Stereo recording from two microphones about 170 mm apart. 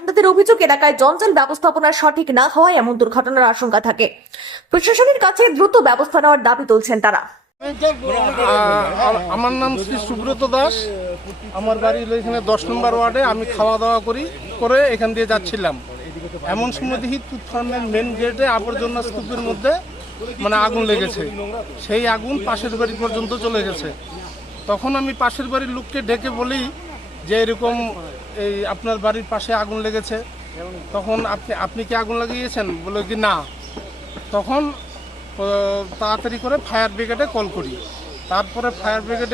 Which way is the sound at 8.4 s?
10° left (ahead or behind).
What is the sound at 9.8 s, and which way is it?
A man's voice, 35° left (ahead or behind).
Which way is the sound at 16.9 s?
15° left (ahead or behind).